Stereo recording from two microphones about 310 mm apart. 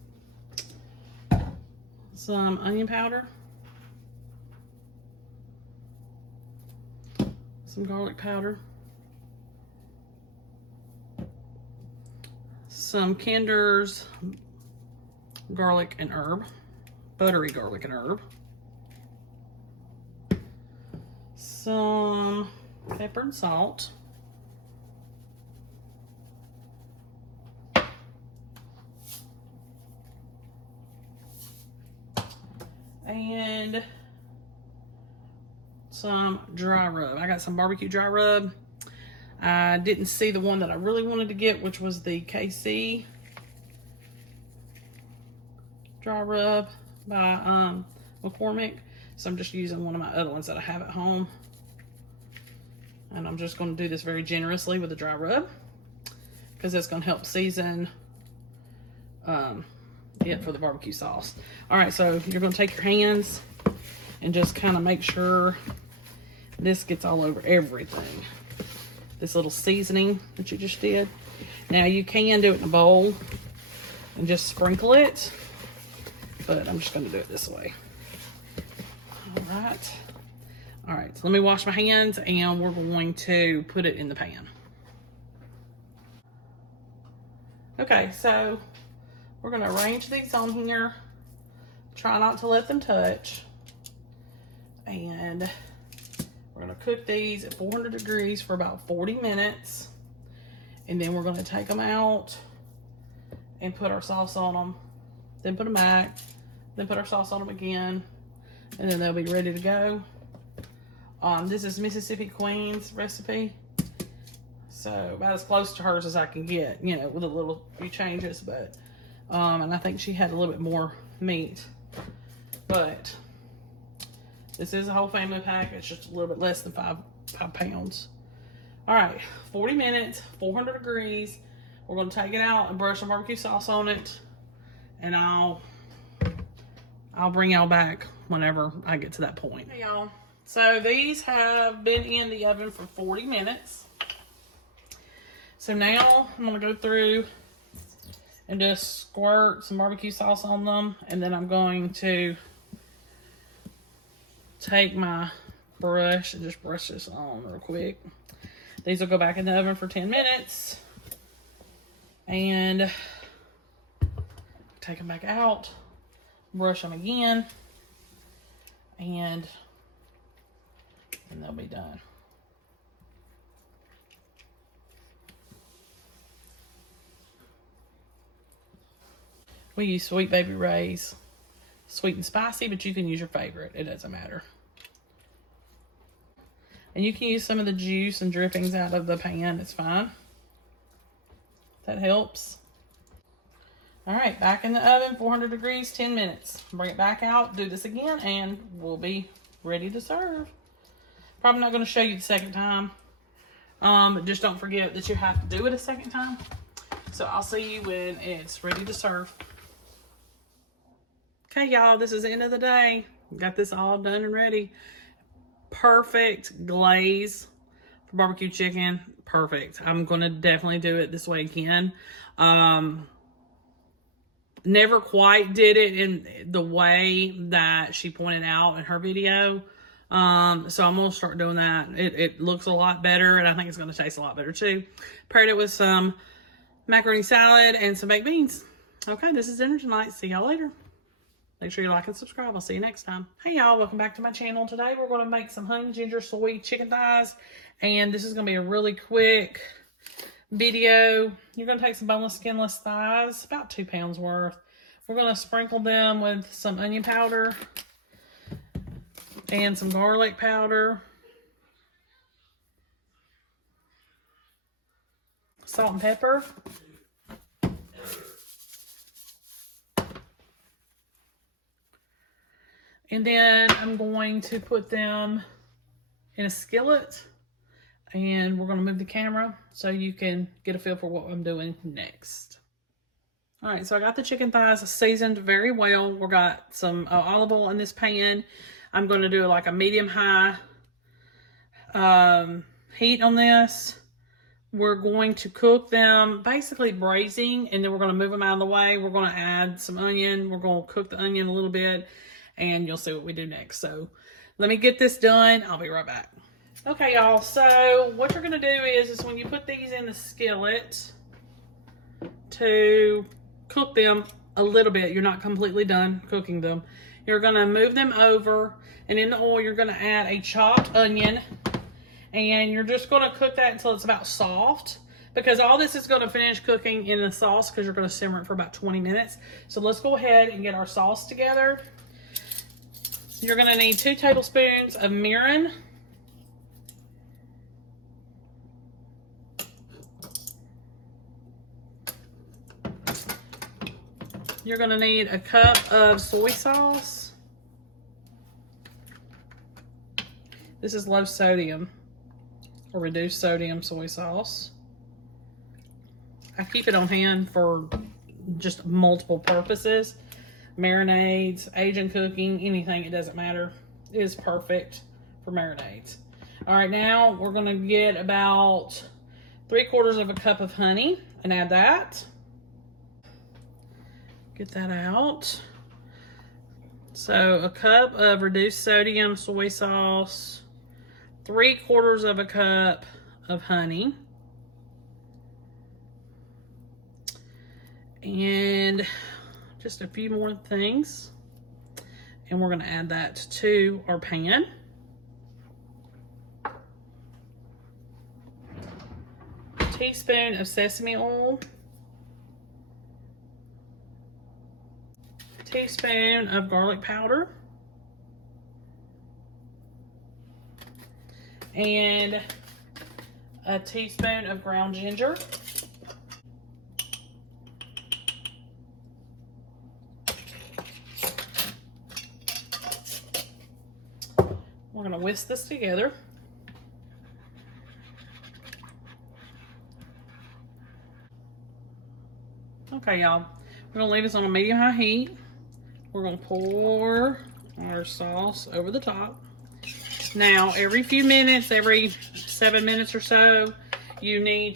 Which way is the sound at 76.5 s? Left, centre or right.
Right.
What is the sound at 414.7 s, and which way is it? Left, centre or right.
Speech, right.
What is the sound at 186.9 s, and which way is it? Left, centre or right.
Speech, right.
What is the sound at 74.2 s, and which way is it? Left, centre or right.
Speech, right.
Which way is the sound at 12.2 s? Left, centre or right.
Right.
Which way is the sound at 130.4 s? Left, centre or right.
Right.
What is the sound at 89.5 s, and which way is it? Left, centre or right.
Speech, right.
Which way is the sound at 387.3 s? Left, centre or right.
Right.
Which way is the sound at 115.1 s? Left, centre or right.
Right.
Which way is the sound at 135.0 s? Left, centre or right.
Right.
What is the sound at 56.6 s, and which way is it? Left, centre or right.
Speech, right.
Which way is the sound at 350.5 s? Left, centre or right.
Right.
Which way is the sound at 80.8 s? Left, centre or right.
Right.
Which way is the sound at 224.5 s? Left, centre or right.
Right.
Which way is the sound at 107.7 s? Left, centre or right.
Right.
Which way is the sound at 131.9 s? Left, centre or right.
Right.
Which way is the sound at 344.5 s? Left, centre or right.
Right.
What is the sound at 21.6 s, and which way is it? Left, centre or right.
Speech, right.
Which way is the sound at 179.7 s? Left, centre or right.
Right.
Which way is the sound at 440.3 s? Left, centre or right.
Right.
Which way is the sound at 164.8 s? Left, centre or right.
Right.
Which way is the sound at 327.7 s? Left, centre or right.
Right.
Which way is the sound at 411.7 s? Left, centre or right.
Right.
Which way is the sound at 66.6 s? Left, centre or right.
Right.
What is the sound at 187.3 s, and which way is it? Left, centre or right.
Speech, right.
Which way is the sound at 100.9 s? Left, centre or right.
Right.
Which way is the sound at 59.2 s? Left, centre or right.
Right.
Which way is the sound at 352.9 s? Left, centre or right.
Right.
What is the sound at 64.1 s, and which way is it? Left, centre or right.
Speech, right.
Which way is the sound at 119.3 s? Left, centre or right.
Right.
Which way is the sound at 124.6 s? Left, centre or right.
Right.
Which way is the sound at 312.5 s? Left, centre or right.
Right.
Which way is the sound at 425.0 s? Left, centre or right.
Right.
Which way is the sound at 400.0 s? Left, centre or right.
Right.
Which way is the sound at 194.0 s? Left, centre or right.
Right.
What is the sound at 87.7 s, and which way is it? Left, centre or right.
Speech, right.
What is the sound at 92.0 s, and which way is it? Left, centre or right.
Speech, right.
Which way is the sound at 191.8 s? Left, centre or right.
Right.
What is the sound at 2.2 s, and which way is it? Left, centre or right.
Speech, right.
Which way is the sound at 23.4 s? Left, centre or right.
Right.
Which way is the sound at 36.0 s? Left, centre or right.
Right.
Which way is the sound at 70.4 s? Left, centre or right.
Right.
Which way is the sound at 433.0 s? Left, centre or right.
Right.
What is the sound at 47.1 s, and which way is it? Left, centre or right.
Speech, right.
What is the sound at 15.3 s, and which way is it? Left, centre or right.
Speech, right.